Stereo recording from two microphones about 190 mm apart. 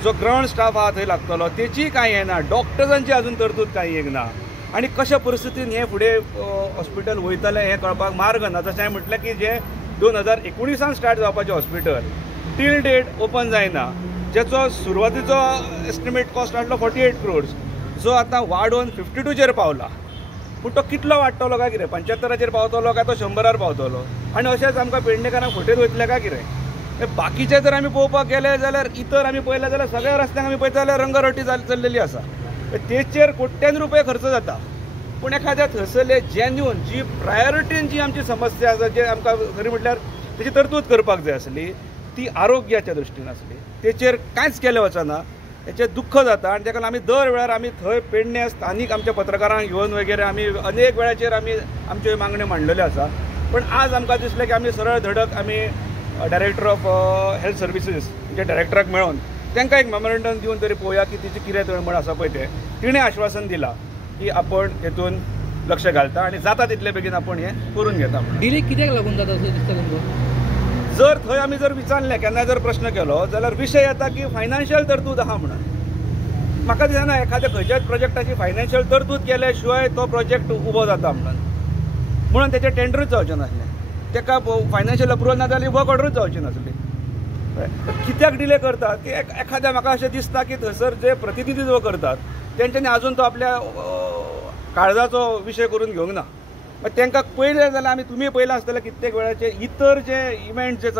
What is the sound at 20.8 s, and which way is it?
Speech, 5° left (ahead or behind).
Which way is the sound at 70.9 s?
5° left (ahead or behind).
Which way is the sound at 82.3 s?
5° left (ahead or behind).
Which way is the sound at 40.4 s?
5° left (ahead or behind).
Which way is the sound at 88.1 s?
10° left (ahead or behind).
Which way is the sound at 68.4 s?
40° left (ahead or behind).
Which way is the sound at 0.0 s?
5° left (ahead or behind).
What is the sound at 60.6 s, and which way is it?
Speech, 10° left (ahead or behind).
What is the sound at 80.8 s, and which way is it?
Speech, 10° left (ahead or behind).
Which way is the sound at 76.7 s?
10° left (ahead or behind).